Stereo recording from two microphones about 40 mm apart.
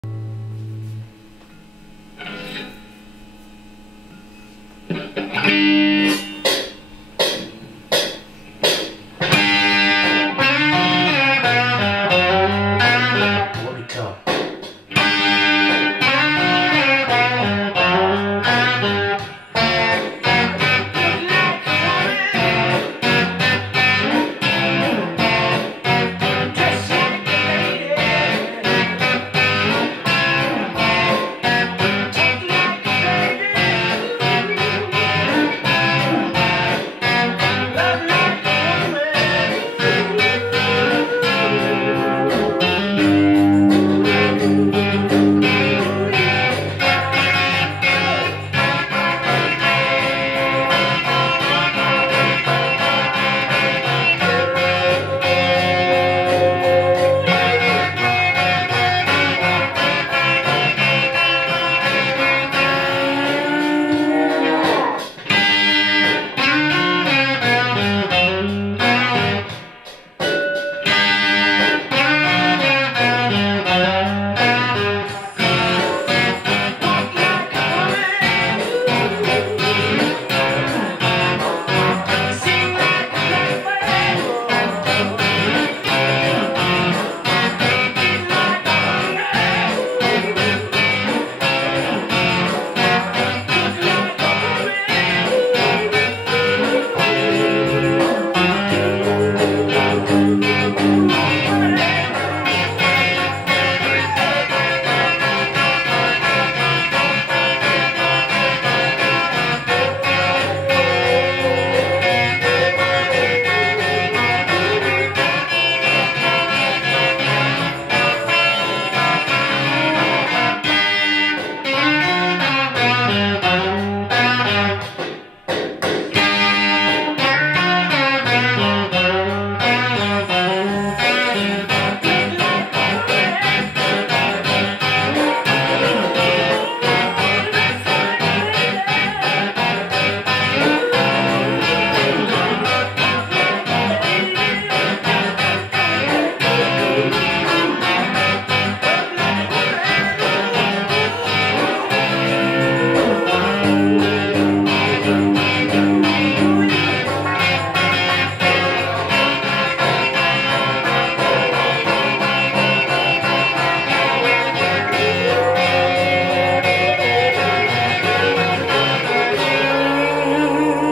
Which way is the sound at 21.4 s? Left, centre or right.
Centre.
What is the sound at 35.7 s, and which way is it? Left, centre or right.
Music, left.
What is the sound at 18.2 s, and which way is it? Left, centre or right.
Music, centre.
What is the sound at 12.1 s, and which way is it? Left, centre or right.
Music, left.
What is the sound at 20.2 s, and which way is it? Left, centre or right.
Music, centre.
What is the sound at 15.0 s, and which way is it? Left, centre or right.
Music, centre.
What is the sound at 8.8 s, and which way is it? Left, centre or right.
Music, right.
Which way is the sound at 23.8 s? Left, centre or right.
Centre.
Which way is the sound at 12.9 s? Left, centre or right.
Centre.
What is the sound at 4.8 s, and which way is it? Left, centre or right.
Music, centre.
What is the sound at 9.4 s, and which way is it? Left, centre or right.
Music, centre.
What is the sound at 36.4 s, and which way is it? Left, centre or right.
Music, centre.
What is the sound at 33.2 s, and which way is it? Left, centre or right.
Music, centre.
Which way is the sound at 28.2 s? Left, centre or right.
Centre.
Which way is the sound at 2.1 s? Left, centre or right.
Centre.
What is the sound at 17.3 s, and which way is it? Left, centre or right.
Music, left.